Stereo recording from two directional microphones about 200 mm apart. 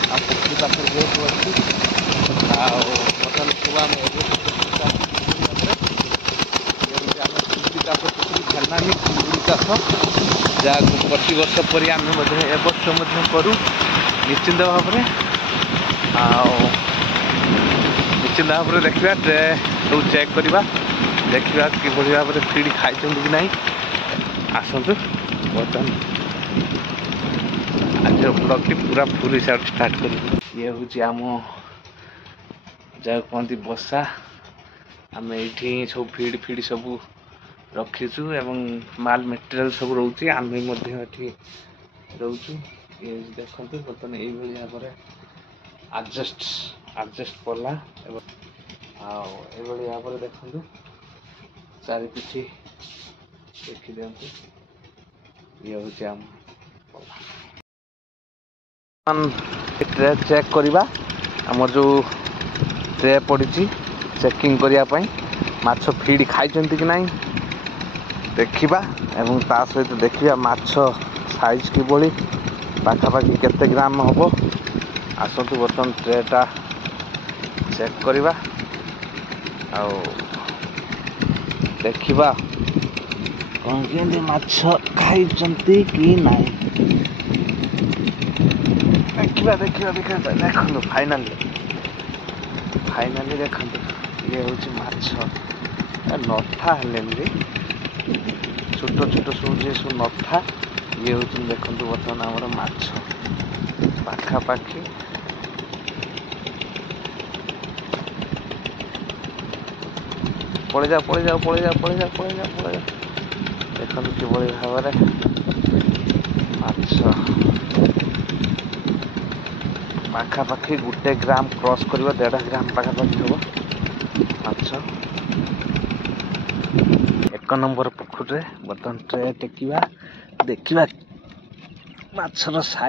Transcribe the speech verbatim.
ଆଉ ପୋଖରୀ ପାଖରେ ଯେହେତୁ ଅଛି ଆଉ ବର୍ତ୍ତମାନ ସବୁ ଆମେ ଧ୍ୟାନାମୀ ଚିଙ୍ଗୁଡ଼ି ଚାଷ ଯାହାକୁ ପ୍ରତିବର୍ଷ ପରି ଆମେ ମଧ୍ୟ ଏ ବର୍ଷ ମଧ୍ୟ କରୁ ନିଶ୍ଚିନ୍ତ ଭାବରେ। ଆଉ ନିଶ୍ଚିନ୍ତ ଭାବରେ ଦେଖିବା ଟ୍ରେ ସବୁ ଚେକ୍ କରିବା ଦେଖିବା କିଭଳି ଭାବରେ ଫିଡ୍ ଖାଇଛନ୍ତି କି ନାହିଁ। ଆସନ୍ତୁ ବର୍ତ୍ତମାନ ଆଜିର ବ୍ଲଗ୍ଟି ପୁରା ଫୁଲ୍ ହିସାବରେ ଷ୍ଟାର୍ଟ କରିବୁ। ଇଏ ହେଉଛି ଆମ ଯାହାକୁ କୁହନ୍ତି ବସା। ଆମେ ଏଇଠି ସବୁ ଫିଡ୍ ଫିଡ୍ ସବୁ ରଖିଛୁ ଏବଂ ମାଲ ମେଟେରିଆଲ ସବୁ ରହୁଛି ଆମେ ମଧ୍ୟ ଏଠି ରହୁଛୁ। ଇଏ ଦେଖନ୍ତୁ ବର୍ତ୍ତମାନ ଏଇଭଳି ଭାବରେ ଆଡ଼ଜଷ୍ଟ ଆଡ଼ଜଷ୍ଟ କଲା ଏବଂ ଆଉ ଏଇଭଳି ଭାବରେ ଦେଖନ୍ତୁ ଚାରିପିଠି ଦେଖିଦିଅନ୍ତୁ। ଇଏ ହେଉଛି ଆମ ଟ୍ରେ ଚେକ୍ କରିବା ଆମର ଯେଉଁ ଟ୍ରେ ପଡ଼ିଛି ଚେକିଂ କରିବା ପାଇଁ ମାଛ ଫିଡ୍ ଖାଇଛନ୍ତି କି ନାହିଁ ଦେଖିବା ଏବଂ ତା ସହିତ ଦେଖିବା ମାଛ ସାଇଜ୍ କିଭଳି ପାଖାପାଖି କେତେ ଗ୍ରାମ ହେବ। ଆସନ୍ତୁ ବର୍ତ୍ତମାନ ଟ୍ରେଟା ଚେକ୍ କରିବା ଆଉ ଦେଖିବା କ'ଣ କେମିତି ମାଛ ଖାଇଛନ୍ତି କି ନାହିଁ ଦେଖିବା ଦେଖିବା ଦେଖିବା ଦେଖନ୍ତୁ ଫାଇନାଲି ଫାଇନାଲି ଦେଖନ୍ତୁ ଇଏ ହେଉଛି ମାଛ ନଠା ହେଲେନି ଛୋଟ ଛୋଟ ସବୁ ଯେ ସବୁ ନଥା ଇଏ ହେଉଛନ୍ତି ଦେଖନ୍ତୁ ବର୍ତ୍ତମାନ ଆମର ମାଛ ପାଖାପାଖି ପଳେଇଯାଅ ପଳେଇଯାଅ ପଳେଇଯାଅ ପଳେଇଯାଅ ପଳେଇଯାଅ ପଳେଇଯାଅ ଦେଖନ୍ତୁ କିଭଳି ଭାବରେ ମାଛ ପାଖାପାଖି ଗୋଟେ ଗ୍ରାମ କ୍ରସ୍ କରିବ ଦେଢ଼ ଗ୍ରାମ ପାଖାପାଖି ହେବ ମାଛ। ଏକ ନମ୍ବର ପୋଖରୀରେ ବର୍ତ୍ତମାନ ଟ୍ରେ ଟେକିବା ଦେଖିବା ମାଛର ସାଇଜ୍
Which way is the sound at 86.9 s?
55° right (ahead or behind).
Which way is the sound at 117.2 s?
25° right (ahead or behind).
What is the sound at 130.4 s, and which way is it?
Speech, 20° right (ahead or behind).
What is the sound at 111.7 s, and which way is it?
Speech, 30° right (ahead or behind).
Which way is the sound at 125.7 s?
35° right (ahead or behind).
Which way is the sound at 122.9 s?
30° right (ahead or behind).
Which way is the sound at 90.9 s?
10° right (ahead or behind).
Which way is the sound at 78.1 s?
5° right (ahead or behind).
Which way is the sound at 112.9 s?
30° right (ahead or behind).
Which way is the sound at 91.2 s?
30° right (ahead or behind).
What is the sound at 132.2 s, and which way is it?
Speech, 25° right (ahead or behind).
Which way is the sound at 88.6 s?
55° right (ahead or behind).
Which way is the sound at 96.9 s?
35° right (ahead or behind).